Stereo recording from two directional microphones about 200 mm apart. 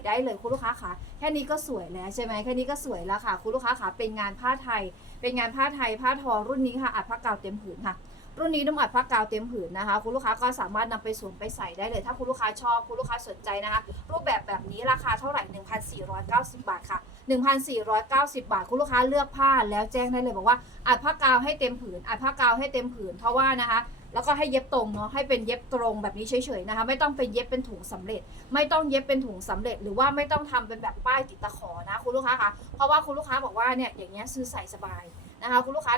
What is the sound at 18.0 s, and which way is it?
A woman's voice, 15° right (ahead or behind).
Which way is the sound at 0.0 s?
15° right (ahead or behind).